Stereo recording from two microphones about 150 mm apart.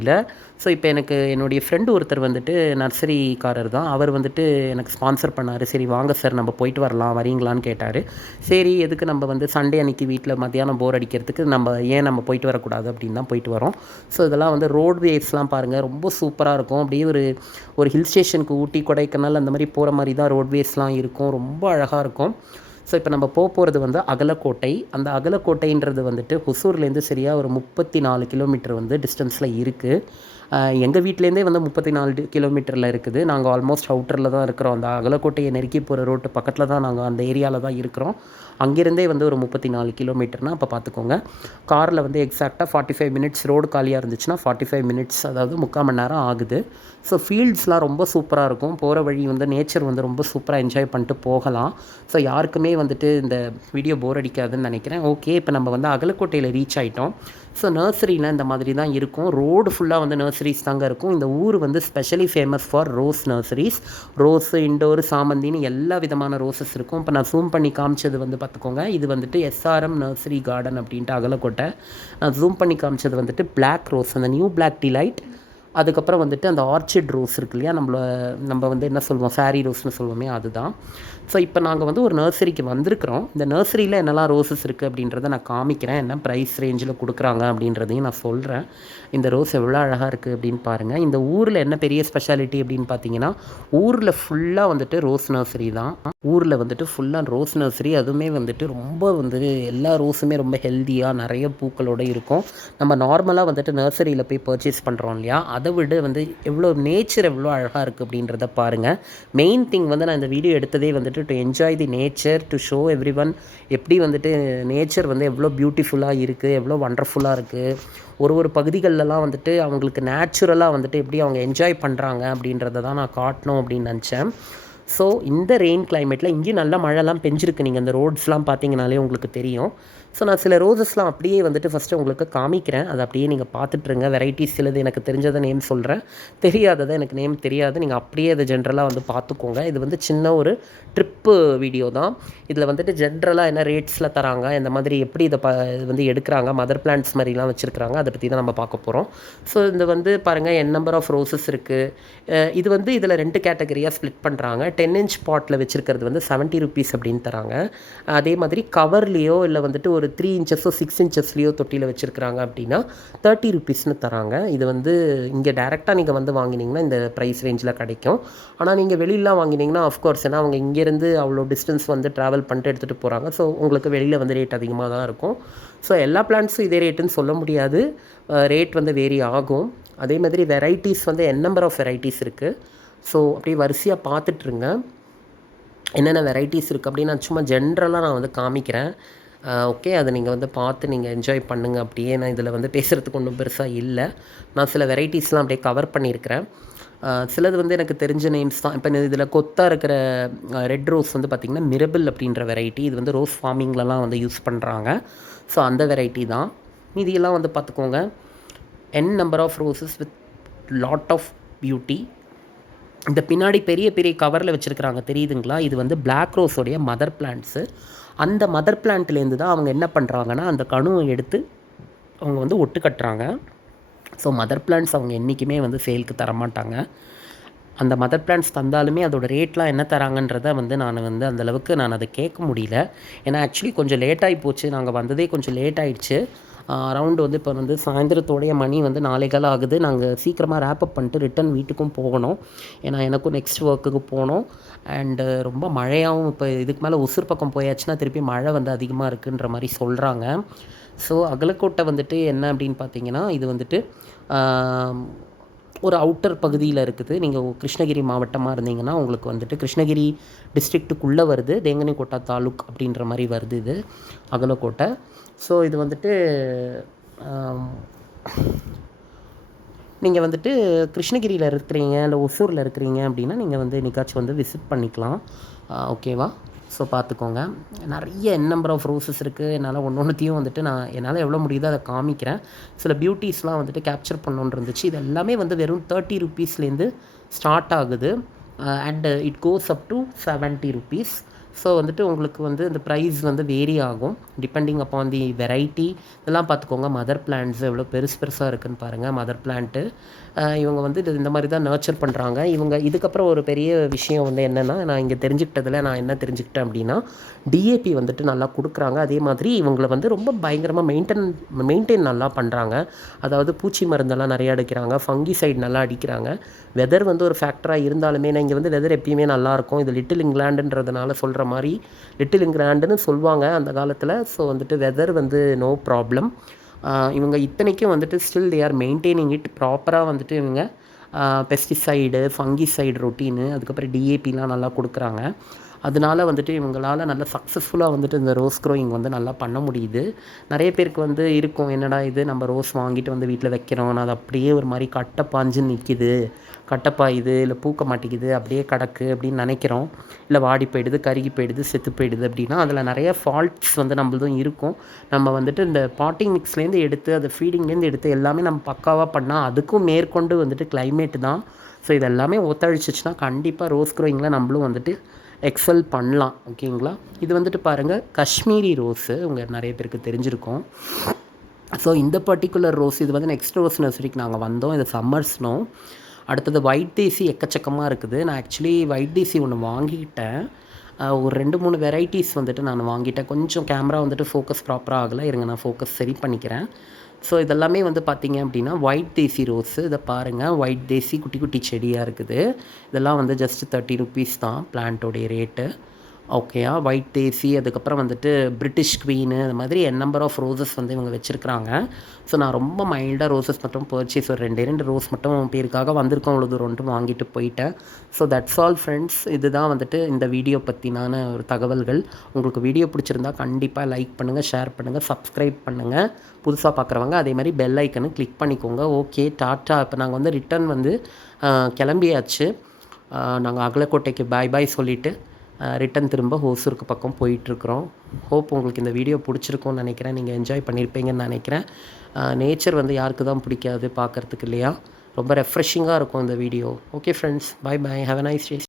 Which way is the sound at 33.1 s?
20° right (ahead or behind).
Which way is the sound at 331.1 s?
10° right (ahead or behind).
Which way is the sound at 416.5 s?
15° right (ahead or behind).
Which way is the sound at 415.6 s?
15° left (ahead or behind).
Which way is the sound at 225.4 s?
5° right (ahead or behind).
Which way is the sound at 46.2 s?
15° right (ahead or behind).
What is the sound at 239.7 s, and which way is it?
Speech, 15° left (ahead or behind).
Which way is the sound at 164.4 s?
30° right (ahead or behind).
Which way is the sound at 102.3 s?
25° right (ahead or behind).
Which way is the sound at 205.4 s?
15° right (ahead or behind).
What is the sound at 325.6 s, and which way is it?
Speech, centre (ahead or behind).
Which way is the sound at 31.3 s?
30° right (ahead or behind).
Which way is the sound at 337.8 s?
35° right (ahead or behind).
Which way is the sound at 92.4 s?
10° right (ahead or behind).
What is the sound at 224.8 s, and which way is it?
Speech, 20° right (ahead or behind).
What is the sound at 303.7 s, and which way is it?
Speech, 10° right (ahead or behind).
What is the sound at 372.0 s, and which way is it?
A woman's voice, 5° right (ahead or behind).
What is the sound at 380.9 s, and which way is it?
A woman's voice, 5° right (ahead or behind).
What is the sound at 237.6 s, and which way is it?
Speech, 20° left (ahead or behind).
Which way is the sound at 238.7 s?
5° left (ahead or behind).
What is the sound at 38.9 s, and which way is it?
Speech, 15° right (ahead or behind).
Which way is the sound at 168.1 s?
20° right (ahead or behind).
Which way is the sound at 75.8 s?
25° right (ahead or behind).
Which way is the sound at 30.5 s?
20° right (ahead or behind).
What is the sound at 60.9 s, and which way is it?
Speech, 15° right (ahead or behind).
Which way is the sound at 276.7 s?
10° left (ahead or behind).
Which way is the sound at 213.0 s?
Centre (ahead or behind).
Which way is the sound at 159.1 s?
20° right (ahead or behind).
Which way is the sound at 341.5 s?
Centre (ahead or behind).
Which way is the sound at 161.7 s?
Centre (ahead or behind).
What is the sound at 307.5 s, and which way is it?
Speech, 25° right (ahead or behind).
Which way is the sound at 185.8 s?
5° right (ahead or behind).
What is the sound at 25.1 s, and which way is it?
Speech, 15° right (ahead or behind).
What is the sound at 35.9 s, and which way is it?
Speech, 15° right (ahead or behind).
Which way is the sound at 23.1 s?
5° right (ahead or behind).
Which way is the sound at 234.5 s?
5° left (ahead or behind).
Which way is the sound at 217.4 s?
15° right (ahead or behind).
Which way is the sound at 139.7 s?
20° right (ahead or behind).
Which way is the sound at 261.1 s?
10° left (ahead or behind).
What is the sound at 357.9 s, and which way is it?
Speech, 20° right (ahead or behind).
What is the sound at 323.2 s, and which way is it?
Speech, 10° right (ahead or behind).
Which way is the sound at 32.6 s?
Centre (ahead or behind).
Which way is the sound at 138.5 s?
10° right (ahead or behind).